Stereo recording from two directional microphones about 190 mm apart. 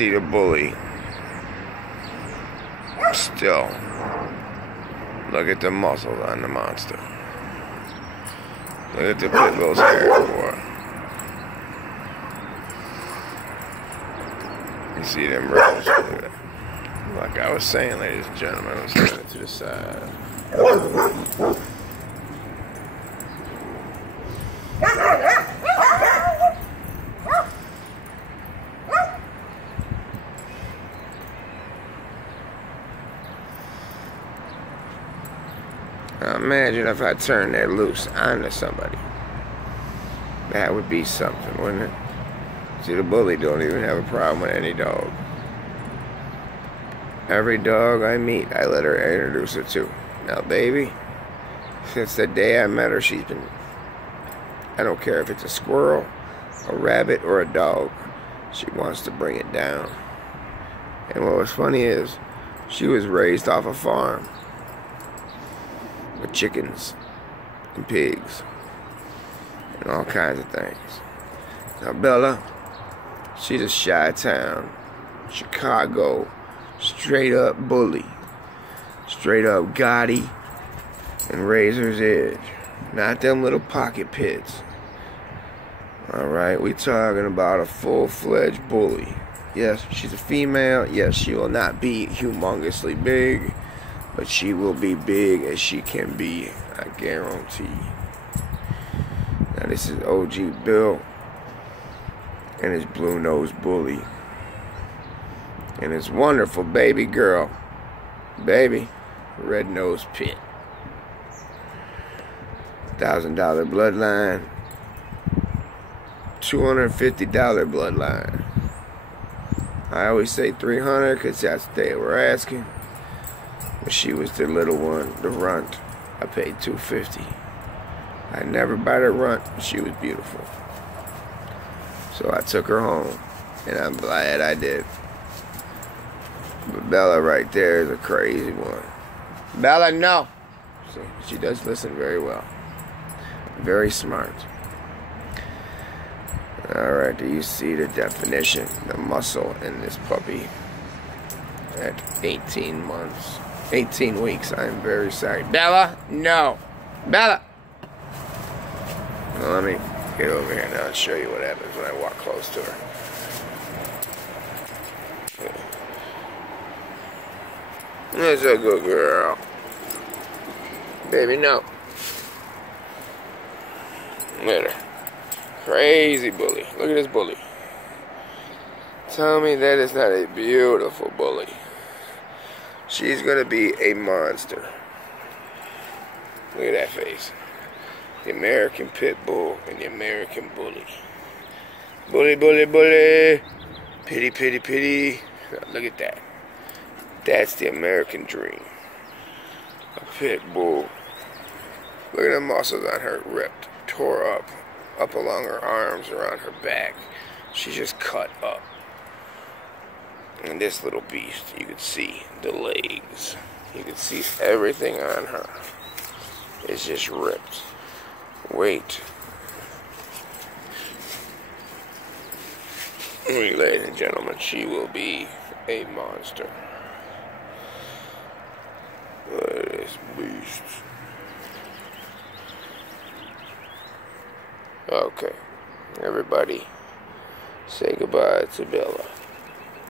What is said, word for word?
See the bully. Still, look at the muscles on the monster. Look at the pit bull's hair, boy. You see them ripples over there. Like I was saying, ladies and gentlemen, I'm standing to the side. Now imagine if I turned that loose onto somebody. That would be something, wouldn't it? See, the bully don't even have a problem with any dog. Every dog I meet, I let her introduce her to. Now, baby, since the day I met her, she's been, I don't care if it's a squirrel, a rabbit, or a dog, she wants to bring it down. And what was funny is, she was raised off a farm with chickens and pigs and all kinds of things. Now Bella, she's a Chi-Town, Chicago, straight up bully, straight up Gotti and Razor's Edge, not them little pocket pits. Alright, we talking about a full-fledged bully. Yes, she's a female. Yes, she will not be humongously big, but she will be big as she can be, I guarantee. Now this is O G Bill and his blue-nosed bully and his wonderful baby girl, baby, red-nosed pit. Thousand dollar bloodline, two hundred fifty dollar bloodline. I always say three hundred because that's what they were asking. But she was the little one, the runt. I paid two fifty. I never bought her runt, but she was beautiful. So I took her home, and I'm glad I did. But Bella right there is a crazy one. Bella, no! See, she does listen very well. Very smart. Alright, do you see the definition, the muscle in this puppy at eighteen months? eighteen weeks, I'm very sorry. Bella, no! Bella! Well, let me get over here now and show you what happens when I walk close to her. That's a good girl. Baby, no. Look at her. Crazy bully. Look at this bully. Tell me that is not a beautiful bully. She's gonna be a monster. Look at that face. The American Pit Bull and the American Bully. Bully, bully, bully. Pity, pity, pity. Now, look at that. That's the American dream. A pit bull. Look at the muscles on her, ripped, tore up, up along her arms, around her back. She's just cut up. And this little beast, you could see the legs. You could see everything on her. It's just ripped. Wait. Ladies and gentlemen, she will be a monster. Look at this beast. Okay. Everybody, say goodbye to Bella.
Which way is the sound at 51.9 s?
Centre (ahead or behind).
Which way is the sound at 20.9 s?
15° left (ahead or behind).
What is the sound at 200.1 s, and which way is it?
Speech, centre (ahead or behind).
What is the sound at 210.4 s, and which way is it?
Speech, centre (ahead or behind).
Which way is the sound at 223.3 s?
45° right (ahead or behind).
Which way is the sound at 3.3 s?
Centre (ahead or behind).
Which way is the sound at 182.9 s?
Centre (ahead or behind).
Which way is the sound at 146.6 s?
Centre (ahead or behind).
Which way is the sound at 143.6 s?
Centre (ahead or behind).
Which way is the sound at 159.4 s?
5° right (ahead or behind).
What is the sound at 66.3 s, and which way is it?
Speech, centre (ahead or behind).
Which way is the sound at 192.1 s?
Centre (ahead or behind).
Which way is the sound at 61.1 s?
5° right (ahead or behind).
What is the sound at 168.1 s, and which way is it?
Speech, centre (ahead or behind).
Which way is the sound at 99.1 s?
Centre (ahead or behind).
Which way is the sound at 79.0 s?
5° right (ahead or behind).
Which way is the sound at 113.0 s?
Centre (ahead or behind).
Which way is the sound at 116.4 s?
Centre (ahead or behind).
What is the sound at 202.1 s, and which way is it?
Speech, centre (ahead or behind).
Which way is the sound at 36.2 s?
Centre (ahead or behind).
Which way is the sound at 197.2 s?
Centre (ahead or behind).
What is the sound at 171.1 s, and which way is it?
Speech, 20° right (ahead or behind).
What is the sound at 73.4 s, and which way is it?
Speech, 5° right (ahead or behind).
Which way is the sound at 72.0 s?
Centre (ahead or behind).